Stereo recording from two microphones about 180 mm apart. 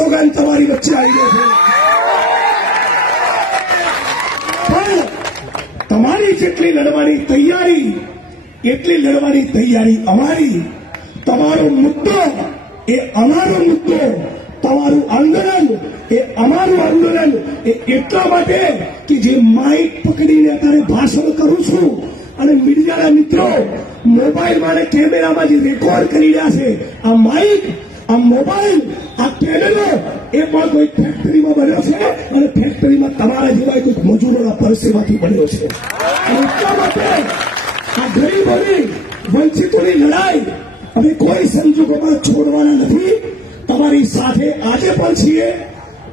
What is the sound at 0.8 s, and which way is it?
Speech, 55° left (ahead or behind).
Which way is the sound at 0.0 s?
50° left (ahead or behind).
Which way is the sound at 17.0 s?
15° left (ahead or behind).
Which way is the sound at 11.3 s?
45° left (ahead or behind).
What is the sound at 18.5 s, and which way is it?
A man's voice, 50° left (ahead or behind).